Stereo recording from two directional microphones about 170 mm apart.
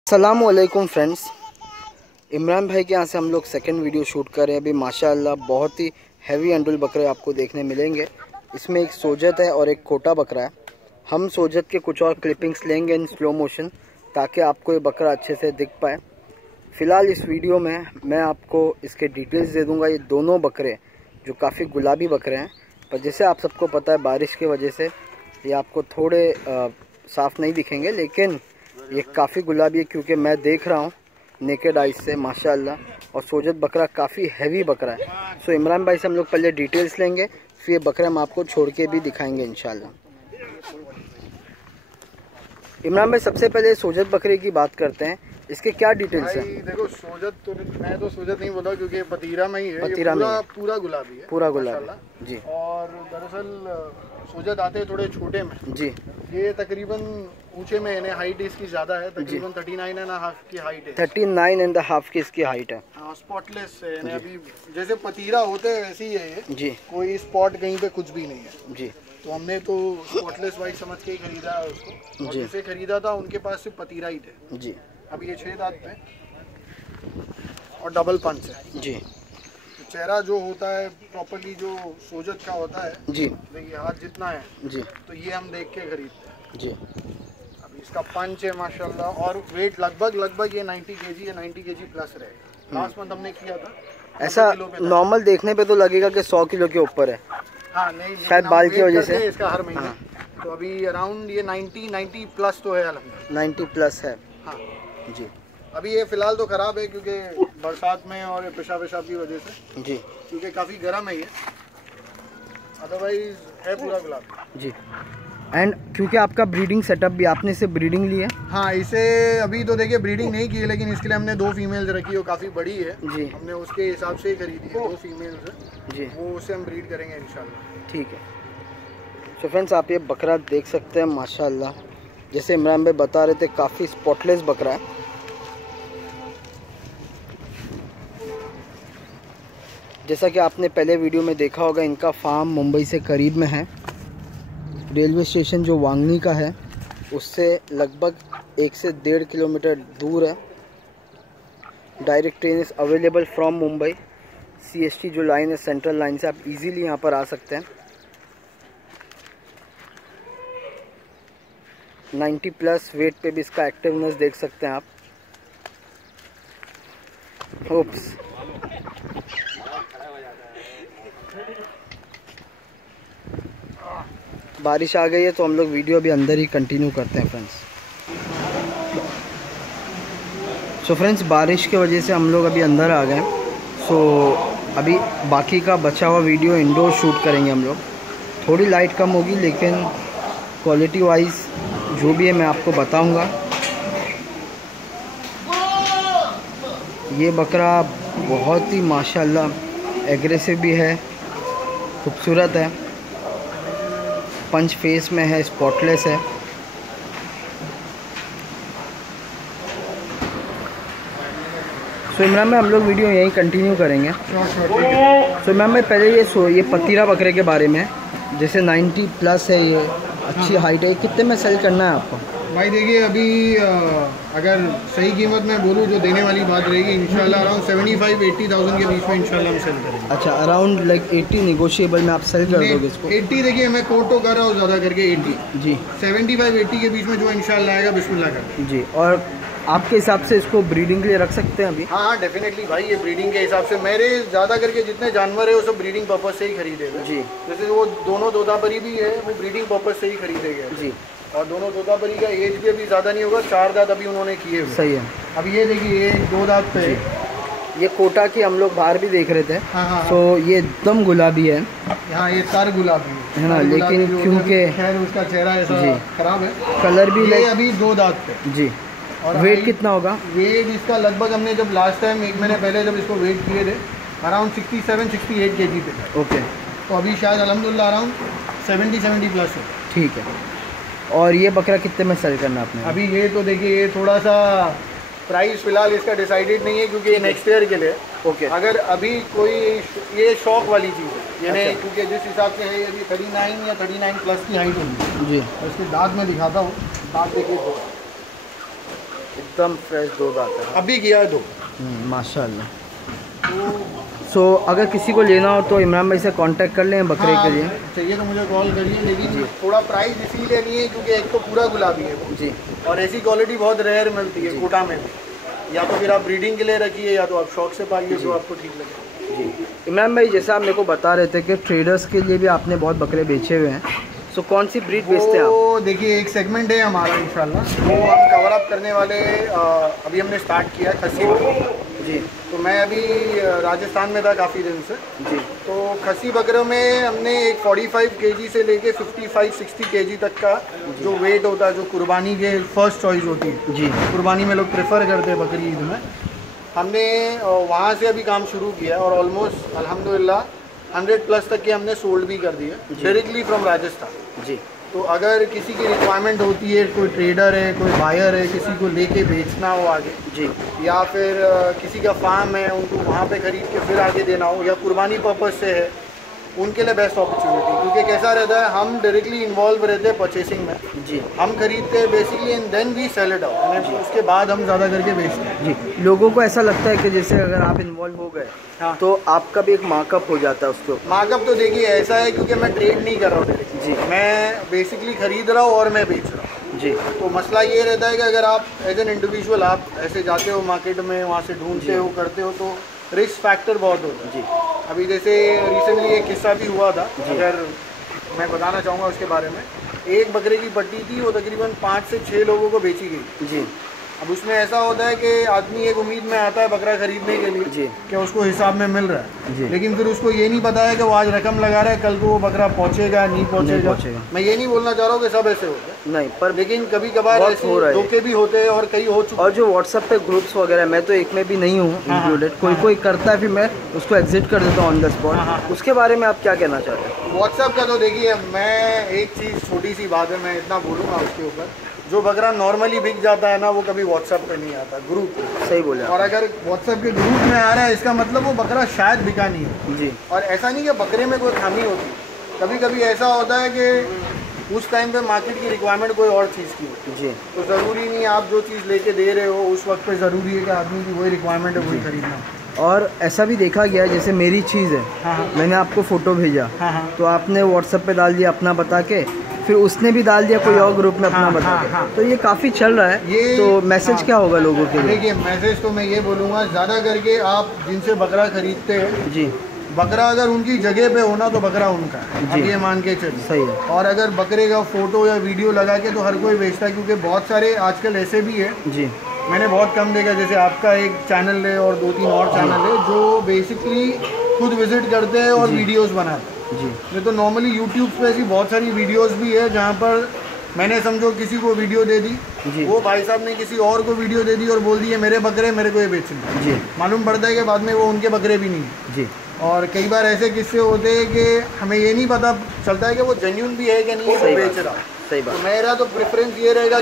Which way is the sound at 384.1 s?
5° left (ahead or behind).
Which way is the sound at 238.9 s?
5° right (ahead or behind).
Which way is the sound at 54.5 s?
5° left (ahead or behind).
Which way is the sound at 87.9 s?
Centre (ahead or behind).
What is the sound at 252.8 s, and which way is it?
Speech, 10° left (ahead or behind).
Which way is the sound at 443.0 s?
5° left (ahead or behind).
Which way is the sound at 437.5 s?
5° left (ahead or behind).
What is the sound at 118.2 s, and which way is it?
Speech, centre (ahead or behind).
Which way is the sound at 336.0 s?
Centre (ahead or behind).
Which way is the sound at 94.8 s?
15° right (ahead or behind).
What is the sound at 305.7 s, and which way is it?
Speech, 10° right (ahead or behind).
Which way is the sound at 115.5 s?
15° right (ahead or behind).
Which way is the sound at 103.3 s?
20° left (ahead or behind).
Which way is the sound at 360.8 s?
Centre (ahead or behind).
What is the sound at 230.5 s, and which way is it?
Speech, 40° left (ahead or behind).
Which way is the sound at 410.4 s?
5° left (ahead or behind).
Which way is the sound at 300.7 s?
55° left (ahead or behind).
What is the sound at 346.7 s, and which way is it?
Speech, 5° left (ahead or behind).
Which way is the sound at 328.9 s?
5° right (ahead or behind).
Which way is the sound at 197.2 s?
5° right (ahead or behind).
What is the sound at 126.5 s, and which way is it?
Speech, centre (ahead or behind).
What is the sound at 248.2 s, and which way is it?
Speech, 5° left (ahead or behind).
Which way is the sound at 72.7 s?
Centre (ahead or behind).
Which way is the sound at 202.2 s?
5° right (ahead or behind).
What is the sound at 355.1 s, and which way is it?
Speech, centre (ahead or behind).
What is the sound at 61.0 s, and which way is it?
Speech, 15° right (ahead or behind).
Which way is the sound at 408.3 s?
5° left (ahead or behind).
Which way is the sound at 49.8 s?
15° right (ahead or behind).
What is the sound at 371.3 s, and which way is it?
A man's voice, centre (ahead or behind).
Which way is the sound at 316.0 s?
5° left (ahead or behind).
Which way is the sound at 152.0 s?
20° left (ahead or behind).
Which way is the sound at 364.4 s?
10° left (ahead or behind).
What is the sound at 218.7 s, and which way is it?
Speech, 25° left (ahead or behind).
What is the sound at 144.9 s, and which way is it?
Speech, 30° left (ahead or behind).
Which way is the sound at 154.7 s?
15° right (ahead or behind).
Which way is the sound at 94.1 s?
15° right (ahead or behind).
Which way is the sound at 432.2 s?
10° left (ahead or behind).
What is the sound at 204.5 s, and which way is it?
Speech, 5° right (ahead or behind).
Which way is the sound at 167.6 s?
15° right (ahead or behind).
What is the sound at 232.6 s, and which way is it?
Speech, 65° left (ahead or behind).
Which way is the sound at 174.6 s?
15° left (ahead or behind).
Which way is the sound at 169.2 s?
50° left (ahead or behind).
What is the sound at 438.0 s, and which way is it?
Speech, 10° left (ahead or behind).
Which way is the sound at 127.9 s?
15° right (ahead or behind).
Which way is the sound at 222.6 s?
70° left (ahead or behind).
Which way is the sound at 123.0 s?
15° right (ahead or behind).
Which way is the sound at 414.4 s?
5° left (ahead or behind).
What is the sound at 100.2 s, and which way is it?
Speech, 5° left (ahead or behind).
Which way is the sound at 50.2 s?
Centre (ahead or behind).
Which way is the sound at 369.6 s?
Centre (ahead or behind).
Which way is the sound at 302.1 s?
25° left (ahead or behind).